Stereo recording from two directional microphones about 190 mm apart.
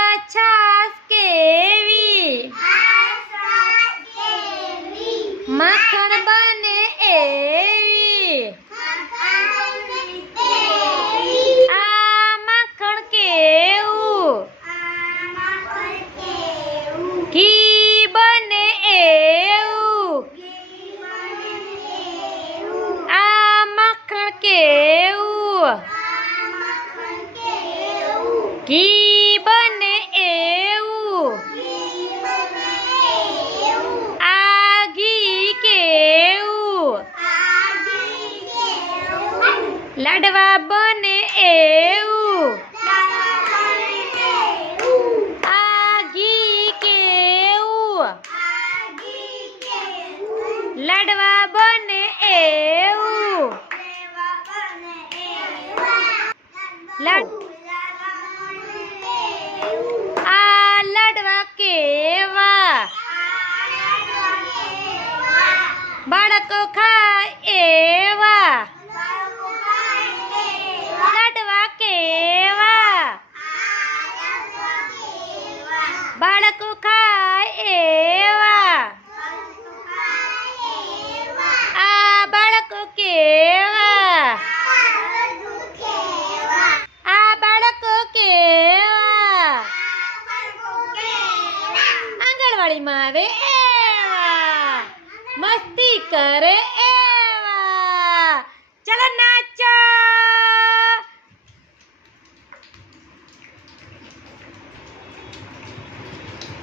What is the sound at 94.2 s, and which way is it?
Baby cry, 35° right (ahead or behind).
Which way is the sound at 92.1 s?
25° right (ahead or behind).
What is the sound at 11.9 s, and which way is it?
Child singing, 5° left (ahead or behind).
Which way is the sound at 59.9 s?
10° left (ahead or behind).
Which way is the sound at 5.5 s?
15° right (ahead or behind).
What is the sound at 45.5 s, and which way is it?
Child singing, 20° left (ahead or behind).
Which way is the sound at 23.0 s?
Centre (ahead or behind).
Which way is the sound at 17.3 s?
5° right (ahead or behind).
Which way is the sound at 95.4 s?
25° right (ahead or behind).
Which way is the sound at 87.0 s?
10° right (ahead or behind).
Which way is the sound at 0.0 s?
15° right (ahead or behind).